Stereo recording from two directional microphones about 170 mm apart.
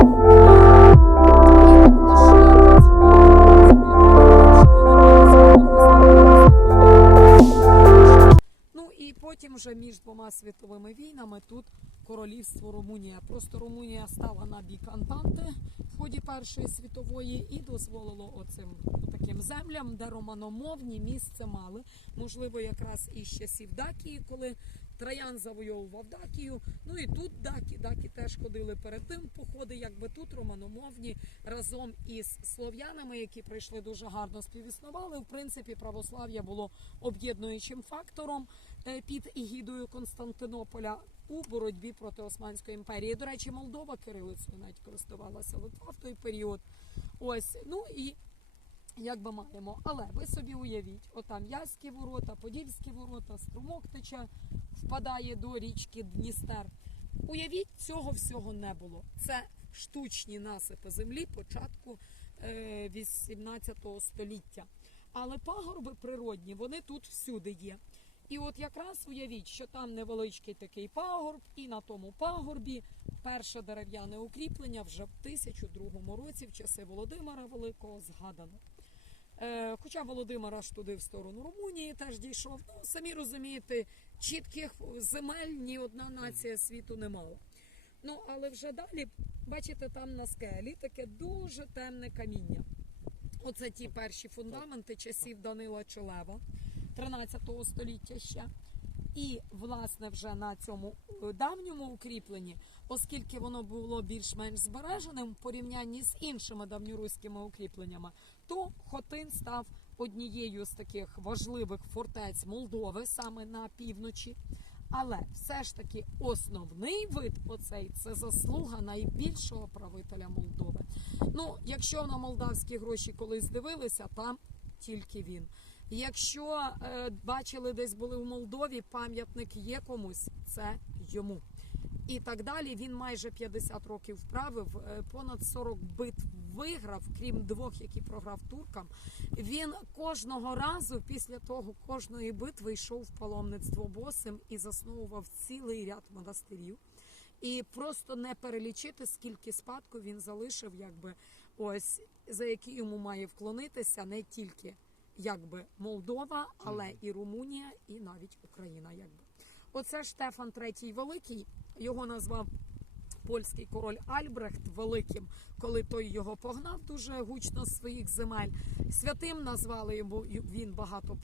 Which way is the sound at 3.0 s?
5° right (ahead or behind).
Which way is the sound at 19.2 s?
25° left (ahead or behind).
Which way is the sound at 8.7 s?
15° left (ahead or behind).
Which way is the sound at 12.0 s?
30° left (ahead or behind).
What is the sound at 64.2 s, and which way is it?
Speech, 45° left (ahead or behind).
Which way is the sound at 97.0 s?
40° left (ahead or behind).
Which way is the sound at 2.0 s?
20° left (ahead or behind).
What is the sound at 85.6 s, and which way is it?
Speech, 65° left (ahead or behind).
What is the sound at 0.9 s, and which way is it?
Music, centre (ahead or behind).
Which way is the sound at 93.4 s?
70° left (ahead or behind).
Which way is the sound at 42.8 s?
25° left (ahead or behind).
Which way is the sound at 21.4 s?
30° left (ahead or behind).